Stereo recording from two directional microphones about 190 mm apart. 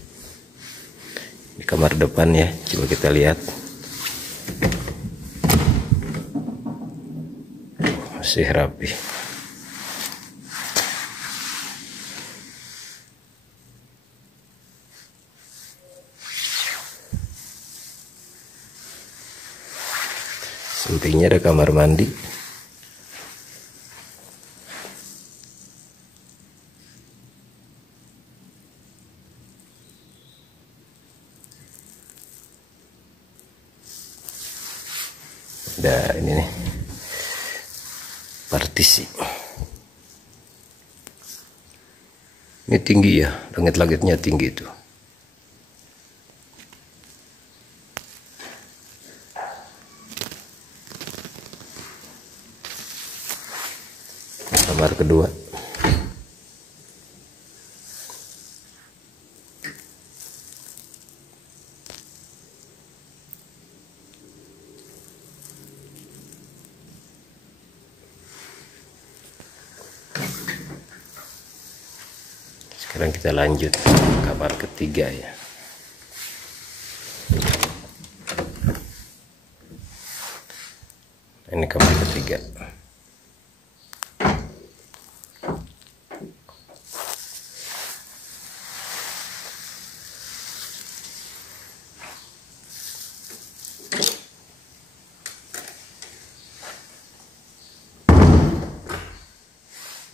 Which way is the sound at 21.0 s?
5° right (ahead or behind).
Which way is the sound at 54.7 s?
15° right (ahead or behind).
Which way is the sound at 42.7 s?
5° right (ahead or behind).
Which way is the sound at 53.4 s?
20° right (ahead or behind).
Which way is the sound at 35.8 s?
15° right (ahead or behind).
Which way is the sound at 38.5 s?
5° right (ahead or behind).